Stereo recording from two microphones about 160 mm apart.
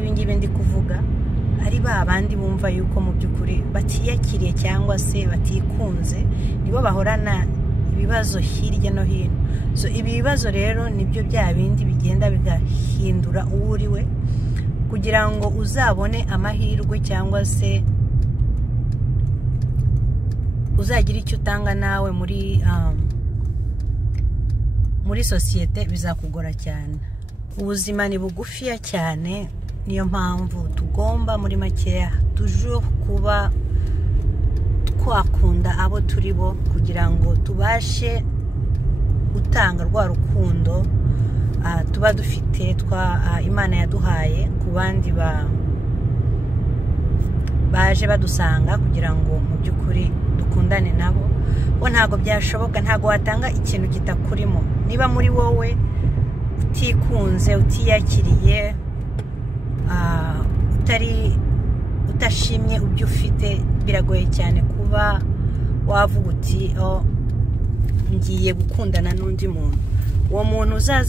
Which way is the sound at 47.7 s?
15° right (ahead or behind).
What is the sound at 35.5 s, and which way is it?
Speech, 20° right (ahead or behind).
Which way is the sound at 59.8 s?
15° right (ahead or behind).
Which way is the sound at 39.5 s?
20° right (ahead or behind).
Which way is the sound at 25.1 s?
10° right (ahead or behind).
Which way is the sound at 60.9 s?
15° right (ahead or behind).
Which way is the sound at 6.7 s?
10° right (ahead or behind).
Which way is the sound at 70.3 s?
10° right (ahead or behind).